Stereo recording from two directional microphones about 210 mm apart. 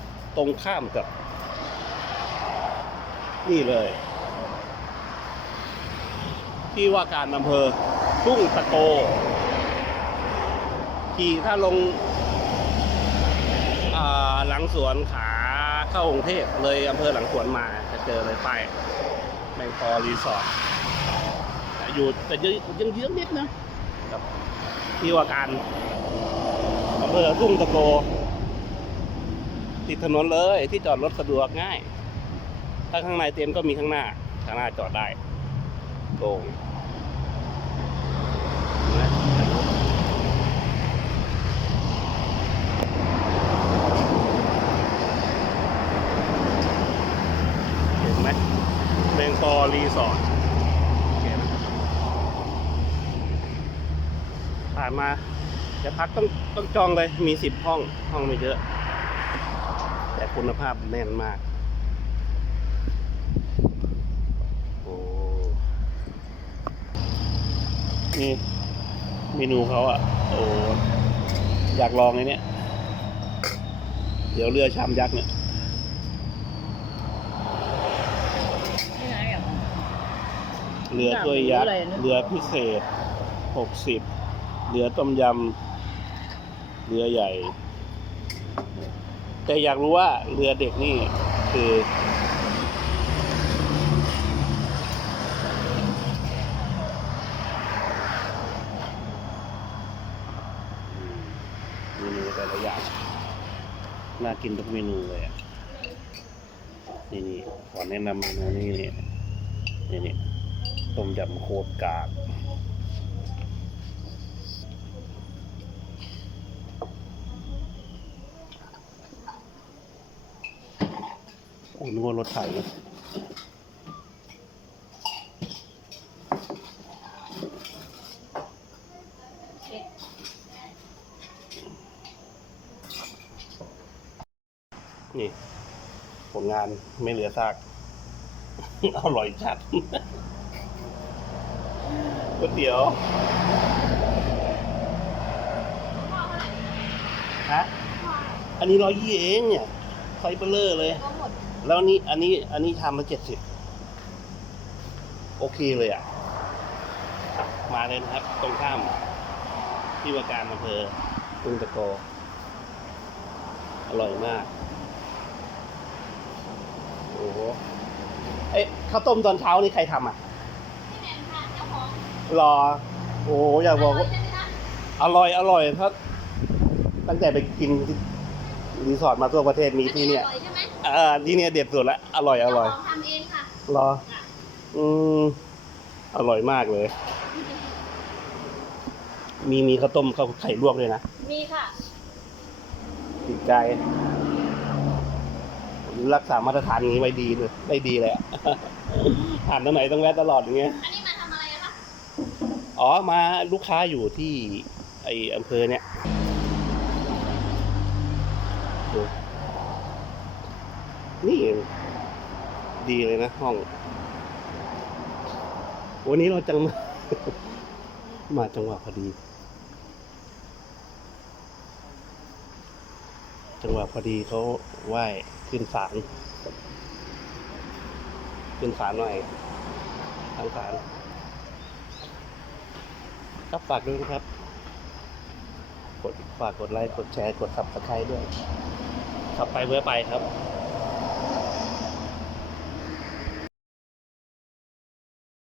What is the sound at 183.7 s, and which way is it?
Speech, 10° left (ahead or behind).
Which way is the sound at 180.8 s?
Centre (ahead or behind).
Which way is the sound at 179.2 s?
15° left (ahead or behind).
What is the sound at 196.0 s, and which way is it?
Speech, 20° right (ahead or behind).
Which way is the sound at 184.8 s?
20° left (ahead or behind).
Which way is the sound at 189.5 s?
20° right (ahead or behind).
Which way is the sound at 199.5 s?
20° left (ahead or behind).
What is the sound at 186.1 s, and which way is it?
Speech, 5° left (ahead or behind).